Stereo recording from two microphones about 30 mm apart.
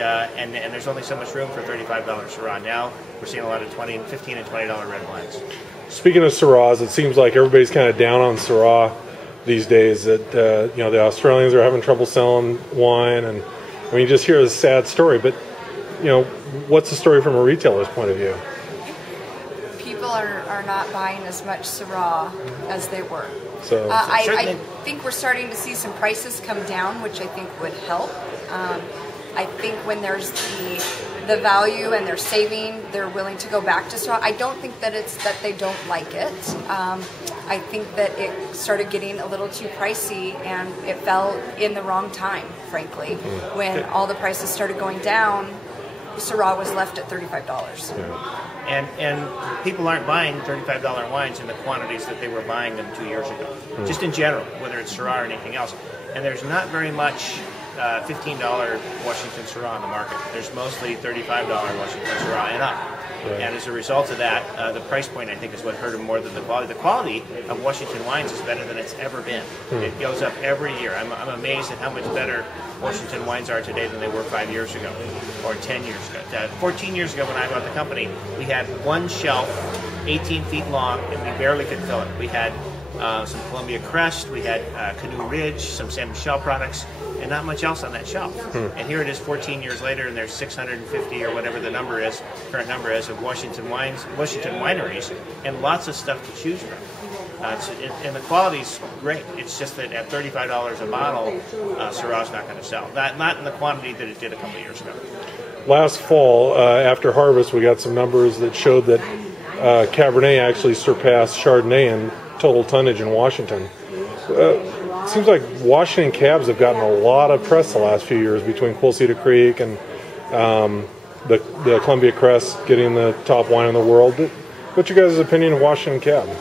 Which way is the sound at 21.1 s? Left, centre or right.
Centre.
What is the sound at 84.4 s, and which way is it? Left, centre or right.
A man's voice, centre.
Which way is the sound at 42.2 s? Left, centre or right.
Centre.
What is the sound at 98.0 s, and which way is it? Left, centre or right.
A man's voice, centre.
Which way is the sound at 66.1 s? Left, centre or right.
Centre.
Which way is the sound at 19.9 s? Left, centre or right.
Centre.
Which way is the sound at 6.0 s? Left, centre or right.
Centre.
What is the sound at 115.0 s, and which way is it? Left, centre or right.
Speech, centre.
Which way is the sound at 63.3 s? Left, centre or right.
Centre.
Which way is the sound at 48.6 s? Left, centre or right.
Centre.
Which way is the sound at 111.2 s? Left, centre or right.
Centre.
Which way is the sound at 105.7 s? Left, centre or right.
Centre.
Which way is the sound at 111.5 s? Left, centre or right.
Centre.